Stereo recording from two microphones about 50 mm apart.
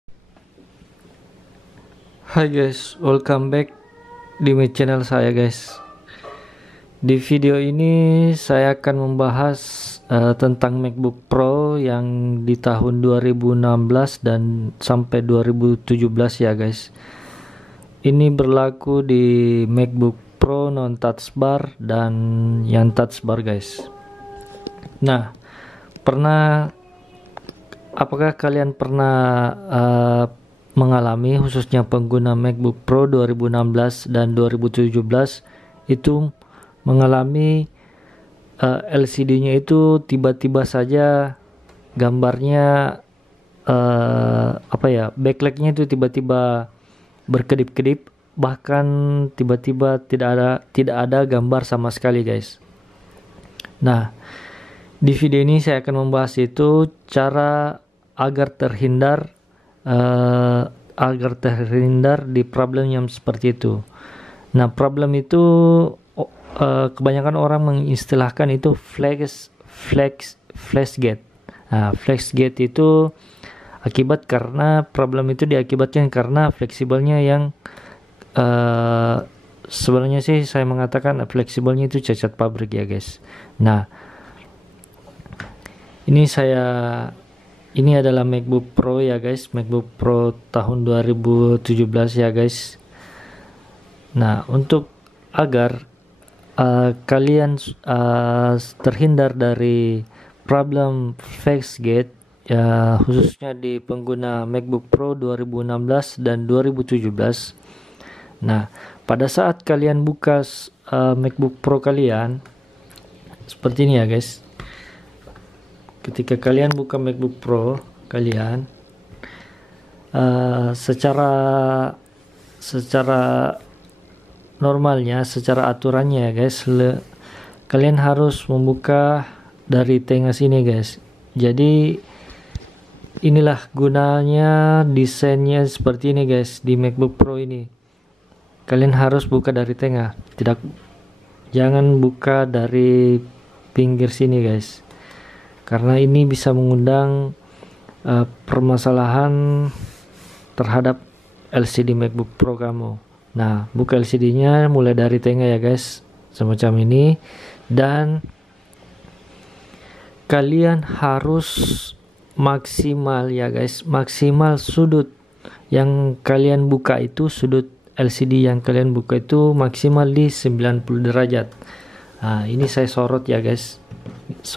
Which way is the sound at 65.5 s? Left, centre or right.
Centre.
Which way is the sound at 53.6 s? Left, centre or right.
Centre.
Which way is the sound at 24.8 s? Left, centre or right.
Centre.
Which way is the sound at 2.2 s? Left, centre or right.
Centre.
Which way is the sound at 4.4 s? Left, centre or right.
Centre.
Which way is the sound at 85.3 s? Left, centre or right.
Centre.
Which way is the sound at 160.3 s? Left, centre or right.
Centre.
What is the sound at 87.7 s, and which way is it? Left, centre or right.
Speech, centre.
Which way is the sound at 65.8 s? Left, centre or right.
Centre.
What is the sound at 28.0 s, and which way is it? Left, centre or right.
Speech, centre.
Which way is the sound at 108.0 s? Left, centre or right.
Centre.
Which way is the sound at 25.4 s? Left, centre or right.
Centre.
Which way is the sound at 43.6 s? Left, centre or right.
Centre.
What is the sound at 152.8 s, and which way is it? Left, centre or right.
Speech, centre.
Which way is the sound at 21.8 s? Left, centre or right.
Centre.